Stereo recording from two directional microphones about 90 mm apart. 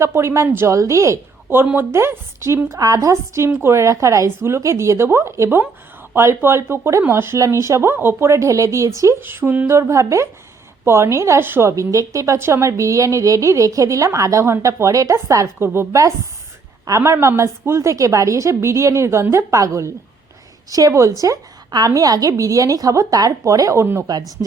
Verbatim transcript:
পরিমাণ জল দিয়ে ওর মধ্যে স্টিম আধা স্টিম করে রাখা রাইসগুলোকে দিয়ে দেবো এবং অল্প অল্প করে মশলা মিশাবো। ওপরে ঢেলে দিয়েছি সুন্দরভাবে পনির আর সোয়াবিন। দেখতেই পাচ্ছ আমার বিরিয়ানি রেডি। রেখে দিলাম, আধা ঘন্টা পরে এটা সার্ভ করব। ব্যাস, আমার মাম্মা স্কুল থেকে বাড়ি এসে বিরিয়ানির গন্ধে পাগল। সে বলছে আমি আগে বিরিয়ানি খাবো, তারপরে অন্য কাজ।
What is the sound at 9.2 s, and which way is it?
A woman's voice, 25° right (ahead or behind).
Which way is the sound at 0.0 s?
30° right (ahead or behind).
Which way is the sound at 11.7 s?
35° right (ahead or behind).